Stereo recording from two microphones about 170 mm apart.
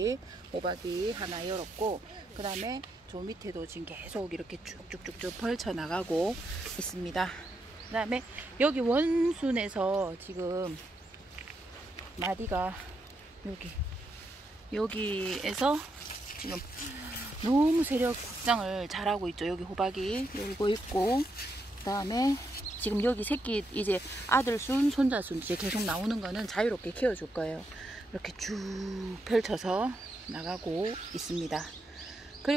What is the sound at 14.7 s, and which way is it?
Speech, 5° left (ahead or behind).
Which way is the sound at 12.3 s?
15° right (ahead or behind).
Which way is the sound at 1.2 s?
30° right (ahead or behind).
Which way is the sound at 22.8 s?
10° left (ahead or behind).